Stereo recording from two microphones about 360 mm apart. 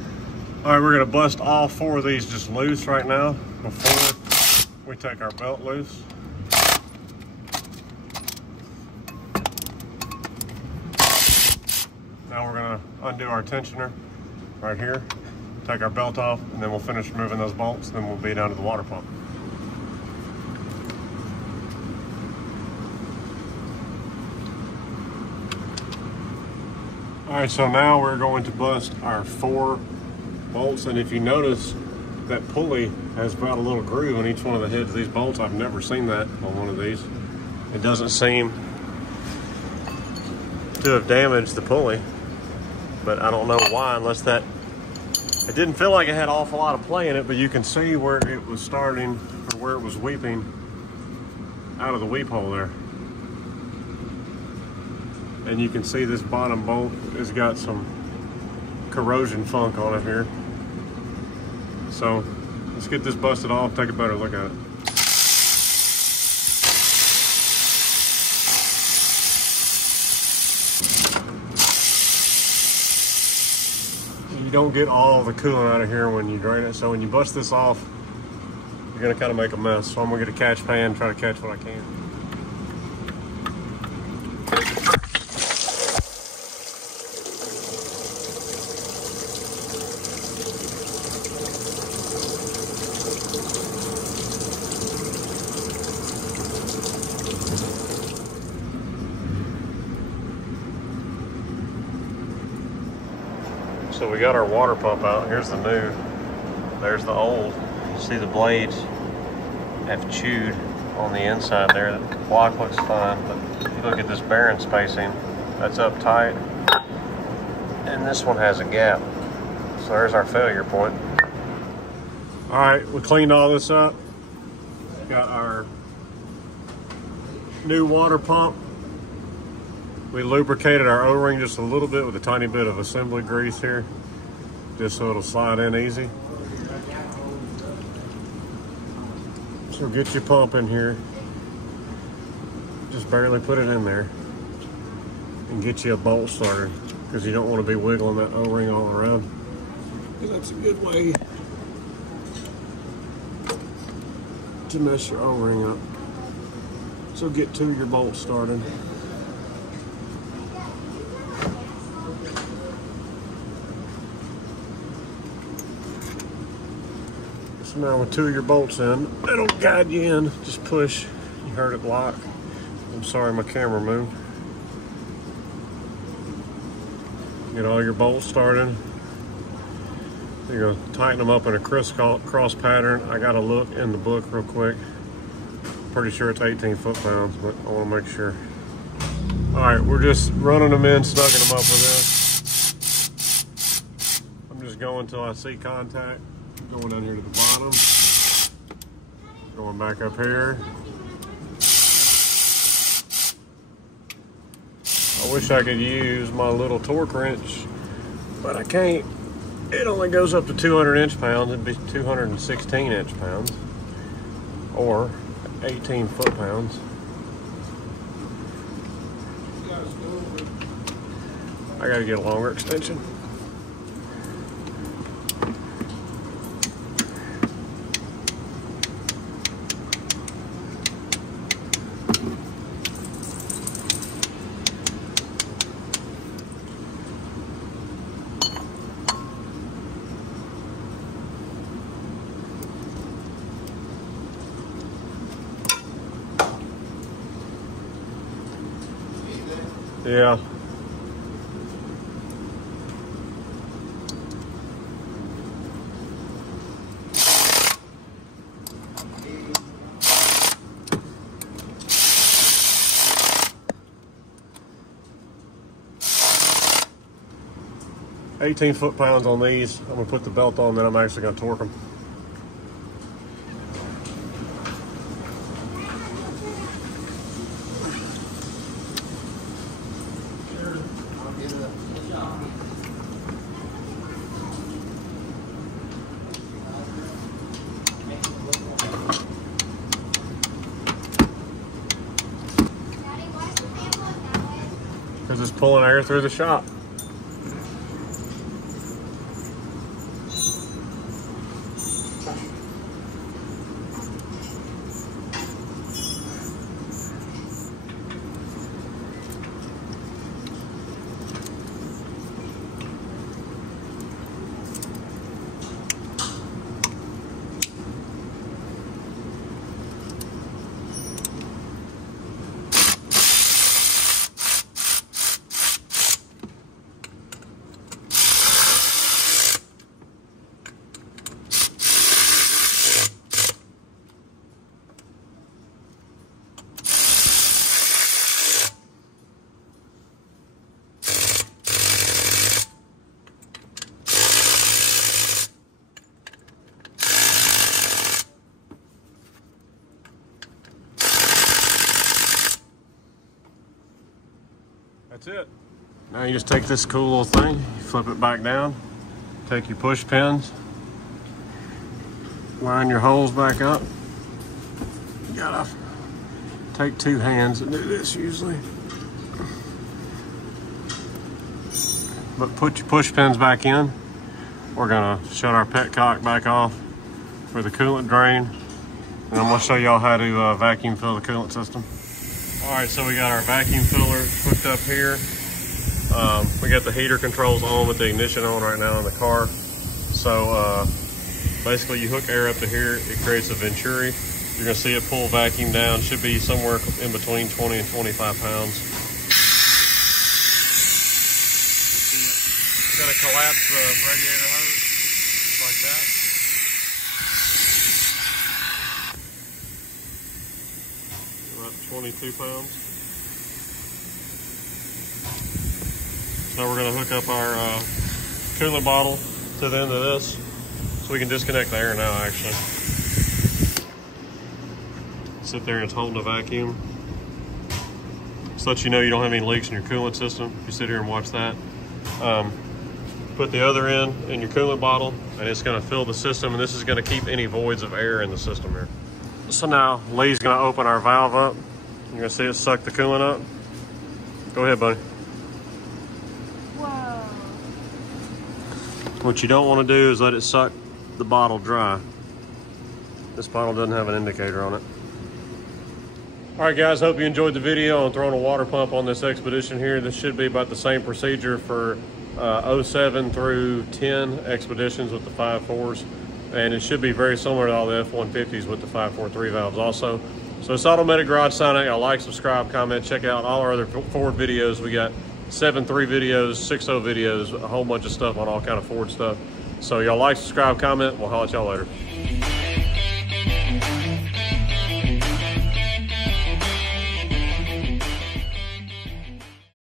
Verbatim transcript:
All right, we're gonna bust all four of these just loose right now before we take our belt loose. Now we're gonna undo our tensioner right here, take our belt off, and then we'll finish removing those bolts, then we'll be down to the water pump. All right, so now we're going to bust our four bolts, and if you notice, that pulley has about a little groove on each one of the heads of these bolts. I've never seen that on one of these. It doesn't seem to have damaged the pulley, but I don't know why, unless that, it didn't feel like it had an awful lot of play in it, but you can see where it was starting, or where it was weeping out of the weep hole there. And you can see this bottom bolt has got some corrosion funk on it here. So let's get this busted off, take a better look at it. You don't get all the coolant out of here when you drain it, so when you bust this off, you're gonna kind of make a mess. So I'm gonna get a catch pan and try to catch what I can. So we got our water pump out. Here's the new, there's the old. See the blades have chewed on the inside there. The block looks fine, but if you look at this bearing spacing, that's up tight. And this one has a gap. So there's our failure point. All right, we cleaned all this up. Got our new water pump. We lubricated our O-ring just a little bit with a tiny bit of assembly grease here, just so it'll slide in easy. So get your pump in here, just barely put it in there, and get you a bolt starter, because you don't want to be wiggling that O-ring all around. That's a good way to mess your O-ring up. So get two of your bolts started. So now with two of your bolts in, it'll guide you in. Just push. You heard it lock. I'm sorry, my camera moved. Get all your bolts started. You're gonna tighten them up in a crisscross pattern. I gotta look in the book real quick. Pretty sure it's eighteen foot-pounds, but I wanna make sure. All right, we're just running them in, snugging them up with this. I'm just going till I see contact. Going down here to the bottom, going back up here. I wish I could use my little torque wrench, but I can't. It only goes up to two hundred inch pounds. It'd be two hundred sixteen inch pounds, or eighteen foot pounds. I gotta get a longer extension. Yeah. eighteen foot-pounds on these. I'm gonna put the belt on, then I'm actually gonna torque them. Because it's pulling air through the shop. That's it. Now you just take this cool little thing, you flip it back down, take your push pins, line your holes back up. You gotta take two hands to do this usually. But put your push pins back in. We're gonna shut our petcock back off for the coolant drain. And I'm gonna show y'all how to uh, vacuum fill the coolant system. All right, so we got our vacuum filler hooked up here. Um, we got the heater controls on with the ignition on right now in the car. So uh, basically you hook air up to here, it creates a venturi. You're gonna see it pull vacuum down. Should be somewhere in between twenty and twenty-five pounds. It's gonna collapse the radiator hose, just like that. twenty-two pounds. So we're going to hook up our uh, coolant bottle to the end of this so we can disconnect the air now actually. Sit there and it's holding the vacuum. Just let you know you don't have any leaks in your coolant system. You sit here and watch that. Um, put the other end in your coolant bottle and it's going to fill the system, and this is going to keep any voids of air in the system here. So now Lee's going to open our valve up. You're gonna see it suck the coolant up. Go ahead, buddy. Whoa. What you don't want to do is let it suck the bottle dry. This bottle doesn't have an indicator on it. All right, guys, hope you enjoyed the video on throwing a water pump on this Expedition here. This should be about the same procedure for uh, oh seven through ten Expeditions with the five fours. And it should be very similar to all the F one fifties with the five four three valves also. So it's Automedic Garage signing out. Like, subscribe, comment, check out all our other Ford videos. We got seven three videos, six oh videos, a whole bunch of stuff on all kind of Ford stuff. So y'all like, subscribe, comment. We'll holler at y'all later.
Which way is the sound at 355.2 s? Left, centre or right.
Centre.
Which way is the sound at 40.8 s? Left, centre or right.
Centre.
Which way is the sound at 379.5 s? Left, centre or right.
Centre.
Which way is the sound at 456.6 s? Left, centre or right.
Centre.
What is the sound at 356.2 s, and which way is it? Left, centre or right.
Speech, centre.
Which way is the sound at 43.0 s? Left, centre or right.
Centre.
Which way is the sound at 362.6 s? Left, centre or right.
Centre.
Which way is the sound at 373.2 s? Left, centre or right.
Centre.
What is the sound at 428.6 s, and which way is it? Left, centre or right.
Speech, centre.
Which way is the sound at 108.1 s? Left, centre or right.
Centre.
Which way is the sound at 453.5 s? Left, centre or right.
Centre.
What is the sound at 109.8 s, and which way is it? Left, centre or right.
Speech, centre.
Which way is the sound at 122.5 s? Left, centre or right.
Centre.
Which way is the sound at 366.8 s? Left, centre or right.
Centre.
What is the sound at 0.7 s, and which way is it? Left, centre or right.
Speech, centre.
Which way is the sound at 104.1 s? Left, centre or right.
Centre.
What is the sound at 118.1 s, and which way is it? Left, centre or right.
Speech, centre.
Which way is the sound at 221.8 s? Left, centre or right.
Centre.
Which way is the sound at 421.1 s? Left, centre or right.
Centre.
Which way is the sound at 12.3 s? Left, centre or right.
Centre.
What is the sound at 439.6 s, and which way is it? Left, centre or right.
Speech, centre.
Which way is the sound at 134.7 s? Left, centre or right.
Centre.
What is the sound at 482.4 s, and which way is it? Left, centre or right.
Music, centre.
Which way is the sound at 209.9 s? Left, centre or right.
Centre.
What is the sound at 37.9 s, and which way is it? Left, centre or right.
Speech, centre.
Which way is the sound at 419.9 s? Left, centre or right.
Centre.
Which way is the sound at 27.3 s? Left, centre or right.
Centre.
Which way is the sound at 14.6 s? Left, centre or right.
Centre.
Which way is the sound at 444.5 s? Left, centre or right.
Centre.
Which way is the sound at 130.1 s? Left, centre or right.
Centre.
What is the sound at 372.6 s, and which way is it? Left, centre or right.
Speech, centre.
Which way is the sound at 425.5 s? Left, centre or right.
Centre.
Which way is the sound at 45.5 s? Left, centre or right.
Centre.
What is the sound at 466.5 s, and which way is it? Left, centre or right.
Speech, centre.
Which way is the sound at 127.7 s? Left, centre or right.
Centre.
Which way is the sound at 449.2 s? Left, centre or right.
Centre.